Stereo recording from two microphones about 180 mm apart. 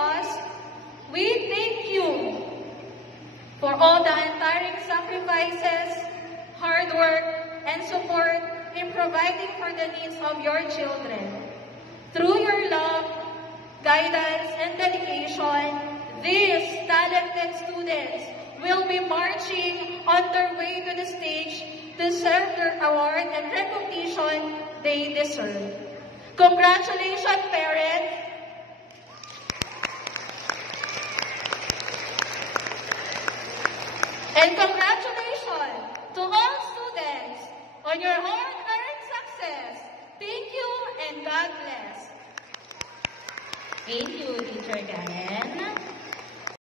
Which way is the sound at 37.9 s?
Centre (ahead or behind).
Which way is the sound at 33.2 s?
15° left (ahead or behind).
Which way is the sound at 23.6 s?
Centre (ahead or behind).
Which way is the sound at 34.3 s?
Centre (ahead or behind).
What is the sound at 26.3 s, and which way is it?
A woman's voice, centre (ahead or behind).